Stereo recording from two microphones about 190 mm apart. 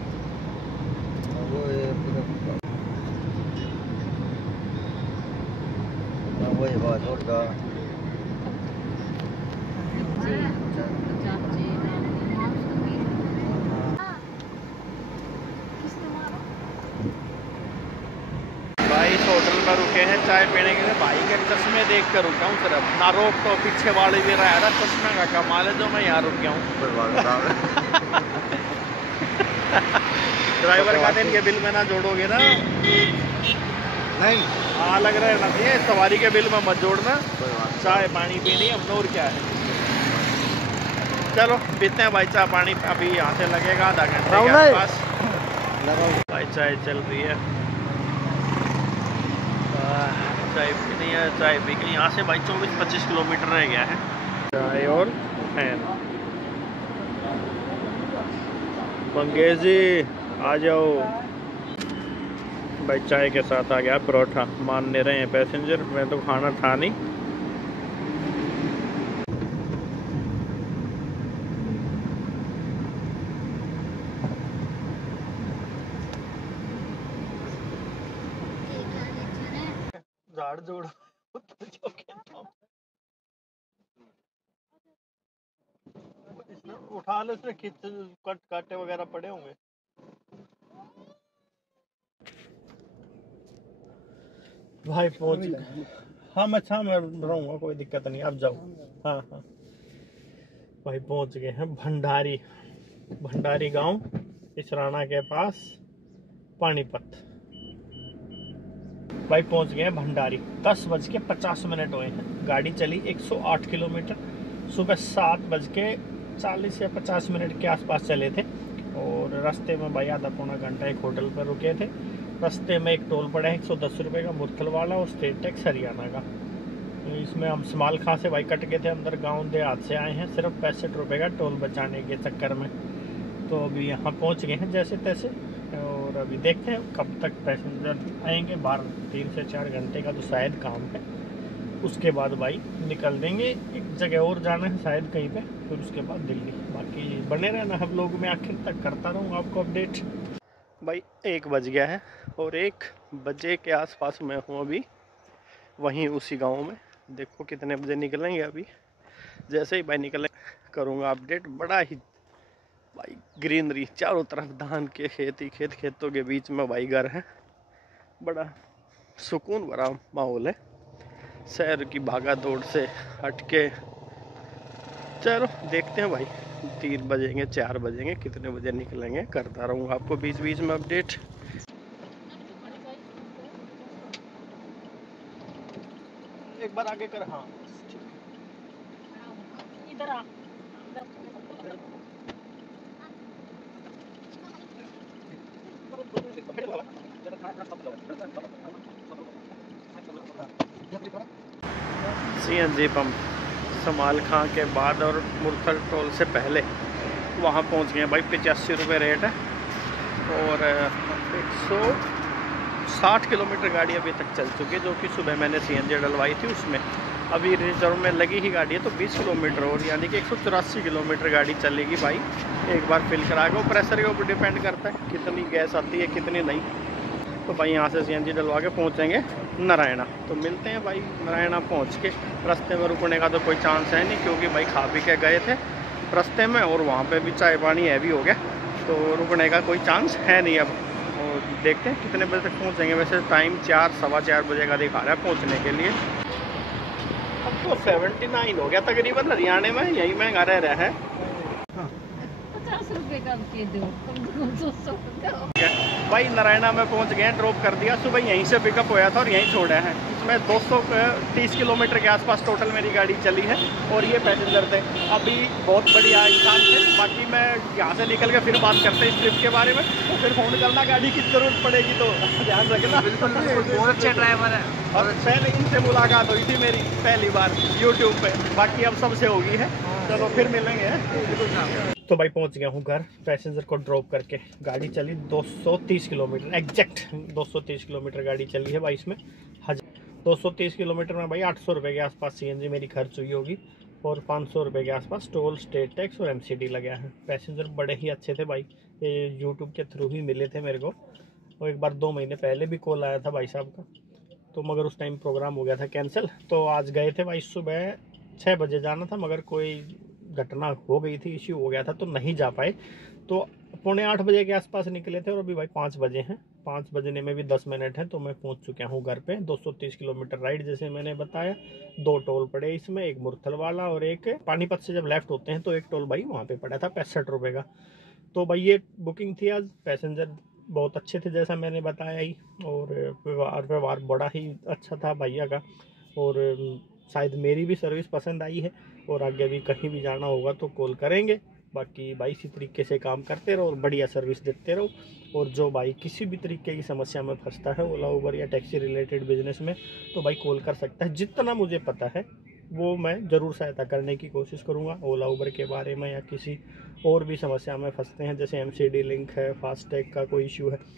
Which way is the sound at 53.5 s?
Centre (ahead or behind).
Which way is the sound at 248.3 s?
10° left (ahead or behind).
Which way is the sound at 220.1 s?
Centre (ahead or behind).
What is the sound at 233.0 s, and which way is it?
Speech, centre (ahead or behind).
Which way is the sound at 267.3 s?
10° right (ahead or behind).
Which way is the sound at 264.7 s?
20° right (ahead or behind).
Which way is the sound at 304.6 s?
5° left (ahead or behind).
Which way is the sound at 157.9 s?
Centre (ahead or behind).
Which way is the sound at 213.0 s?
Centre (ahead or behind).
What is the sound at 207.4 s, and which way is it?
Speech, centre (ahead or behind).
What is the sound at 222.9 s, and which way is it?
Speech, centre (ahead or behind).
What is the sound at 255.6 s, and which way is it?
Speech, 10° right (ahead or behind).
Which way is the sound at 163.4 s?
Centre (ahead or behind).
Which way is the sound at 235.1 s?
5° left (ahead or behind).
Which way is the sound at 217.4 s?
5° left (ahead or behind).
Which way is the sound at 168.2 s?
5° left (ahead or behind).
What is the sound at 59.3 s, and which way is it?
Speech, centre (ahead or behind).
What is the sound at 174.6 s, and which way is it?
Vehicle, 15° left (ahead or behind).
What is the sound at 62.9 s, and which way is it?
Speech, 5° left (ahead or behind).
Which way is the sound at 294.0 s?
10° left (ahead or behind).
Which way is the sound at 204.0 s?
5° right (ahead or behind).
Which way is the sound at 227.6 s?
Centre (ahead or behind).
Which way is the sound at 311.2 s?
10° left (ahead or behind).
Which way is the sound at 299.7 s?
10° left (ahead or behind).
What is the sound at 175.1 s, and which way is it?
Speech, centre (ahead or behind).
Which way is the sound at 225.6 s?
Centre (ahead or behind).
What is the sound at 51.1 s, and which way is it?
Speech, centre (ahead or behind).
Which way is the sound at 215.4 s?
Centre (ahead or behind).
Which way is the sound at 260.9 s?
10° right (ahead or behind).